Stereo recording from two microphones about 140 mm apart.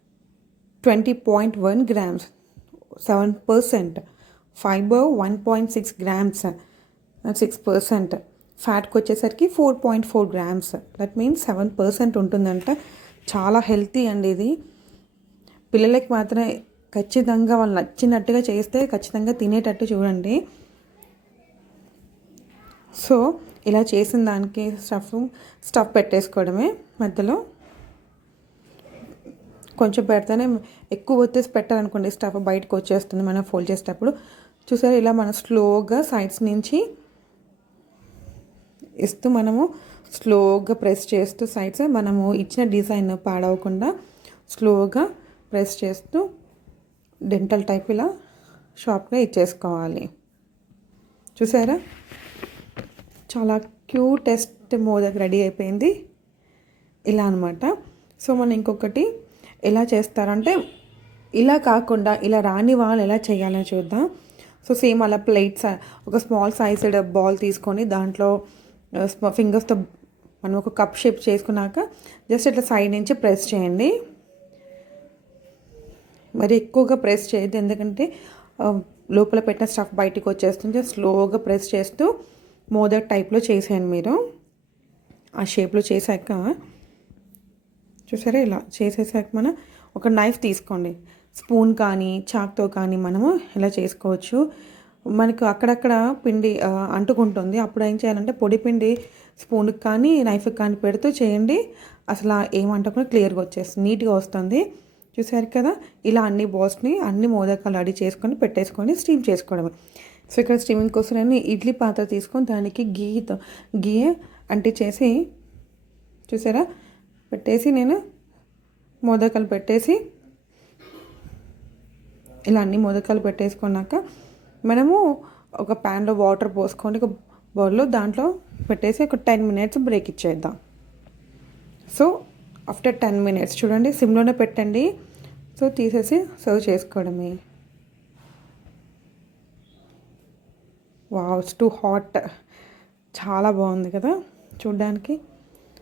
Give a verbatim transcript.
twenty point one grams, seven percent. Fiber one point six grams, six percent. ఫ్యాట్కి వచ్చేసరికి four point four grams, that means seven percent ఉంటుందంట. చాలా healthy అండి ఇది. పిల్లలకి మాత్రం ఖచ్చితంగా వాళ్ళు నచ్చినట్టుగా చేస్తే ఖచ్చితంగా తినేటట్టు చూడండి. సో ఇలా చేసిన దానికి స్టఫ్ స్టఫ్ పెట్టేసుకోవడమే. మధ్యలో కొంచెం పెడితేనే, ఎక్కువ వచ్చేసి పెట్టాలనుకోండి స్టఫ్ బయటకు వచ్చేస్తుంది మనం ఫోల్డ్ చేసేటప్పుడు. చూసారు, ఇలా మనం స్లోగా సైడ్స్ నుంచి ఇస్తూ మనము స్లోగా ప్రెస్ చేస్తూ సైడ్స్ మనము ఇచ్చిన డిజైన్ పాడవకుండా స్లోగా ప్రెస్ చేస్తూ డెంటల్ టైప్ ఇలా షార్ప్గా ఇచ్చేసుకోవాలి. చూసారా, చాలా క్యూటెస్ట్ మోదక్ రెడీ అయిపోయింది. ఇలా అనమాట. సో మనం ఇంకొకటి ఎలా చేస్తారంటే, ఇలా కాకుండా ఇలా రాని వాళ్ళు ఎలా చేయాలని చూద్దాం. సో సేమ్ అలా ప్లేట్స్, ఒక స్మాల్ సైజ్డ్ బాల్ తీసుకొని దాంట్లో ఫింగర్స్తో మనం ఒక కప్ షేప్ చేసుకున్నాక జస్ట్ ఇట్లా సైడ్ నుంచి ప్రెస్ చేయండి. మరి ఎక్కువగా ప్రెస్ చేయద్దు, ఎందుకంటే లోపల పెట్టిన స్టఫ్ బయటకు వచ్చేస్తుంది. జస్ట్ స్లోగా ప్రెస్ చేస్తూ మోదక్ టైప్లో చేసేయండి మీరు. ఆ షేప్లో చేశాక చూసారా, ఇలా చేసేసాక మనం ఒక నైఫ్ తీసుకోండి. స్పూన్ కానీ చాక్తో కానీ మనము ఇలా చేసుకోవచ్చు. మనకు అక్కడక్కడ పిండి అంటుకుంటుంది, అప్పుడు ఏం చేయాలంటే పొడి పిండి స్పూన్కి కానీ నైఫ్కి కానీ పెడుతూ చేయండి. అసలు ఏమంటకుండా క్లియర్గా వచ్చేస్తుంది, నీట్గా వస్తుంది. చూసారు కదా, ఇలా అన్ని బాల్స్ని అన్ని మోదకాలు రెడీ చేసుకొని పెట్టేసుకొని స్టీమ్ చేసుకోవడమే. సో ఇక్కడ స్టీమింగ్ కోసం నేను ఇడ్లీ పాత్ర తీసుకొని దానికి గీతో గీ అంటించేసి చూసారా పెట్టేసి నేను మోదకాలు పెట్టేసి ఇలా అన్ని మోదకాలు పెట్టేసుకున్నాక మనము ఒక ప్యాన్లో వాటర్ పోసుకొని ఒక బౌల్లో దాంట్లో పెట్టేసి ఒక టెన్ మినిట్స్ బ్రేక్ ఇచ్చేద్దాం. సో ఆఫ్టర్ టెన్ మినిట్స్ చూడండి, సిమ్లోనే పెట్టండి. సో తీసేసి సర్వ్ చేసుకోవడమే. Wow, it's too hot. చాలా బాగుంది కదా చూడడానికి.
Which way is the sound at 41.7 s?
40° right (ahead or behind).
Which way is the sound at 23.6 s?
55° right (ahead or behind).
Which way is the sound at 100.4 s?
45° right (ahead or behind).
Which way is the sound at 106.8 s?
55° right (ahead or behind).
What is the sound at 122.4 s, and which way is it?
A woman's voice, 50° right (ahead or behind).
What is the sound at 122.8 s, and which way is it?
Speech, 35° right (ahead or behind).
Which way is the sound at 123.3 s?
55° right (ahead or behind).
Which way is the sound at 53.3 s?
40° right (ahead or behind).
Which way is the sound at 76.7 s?
30° right (ahead or behind).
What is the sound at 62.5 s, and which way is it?
A woman's voice, 40° right (ahead or behind).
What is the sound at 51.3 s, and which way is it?
A woman's voice, 35° right (ahead or behind).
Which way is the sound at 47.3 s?
45° right (ahead or behind).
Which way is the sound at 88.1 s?
45° right (ahead or behind).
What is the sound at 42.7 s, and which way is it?
A woman's voice, 50° right (ahead or behind).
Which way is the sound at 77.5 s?
50° right (ahead or behind).